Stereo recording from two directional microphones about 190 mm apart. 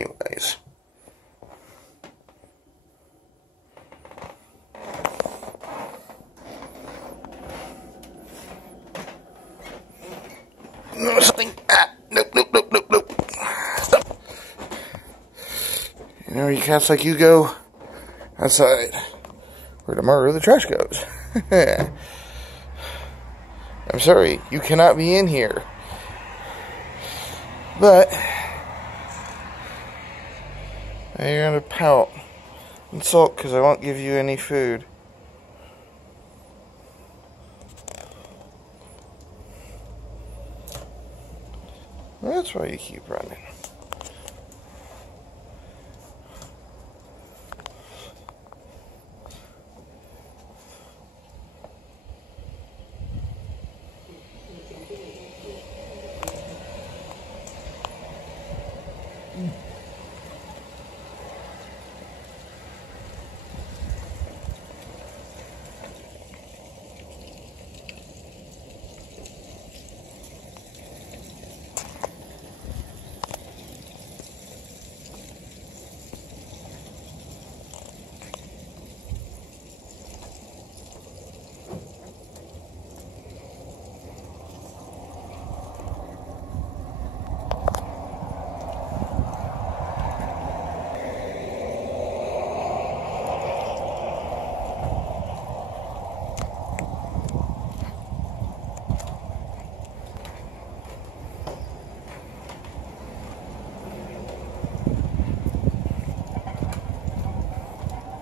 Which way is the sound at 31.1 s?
5° left (ahead or behind).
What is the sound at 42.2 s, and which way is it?
Speech, 5° right (ahead or behind).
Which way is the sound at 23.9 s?
5° right (ahead or behind).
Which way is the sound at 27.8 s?
5° left (ahead or behind).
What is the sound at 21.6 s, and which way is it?
Music, 5° right (ahead or behind).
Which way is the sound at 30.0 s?
55° right (ahead or behind).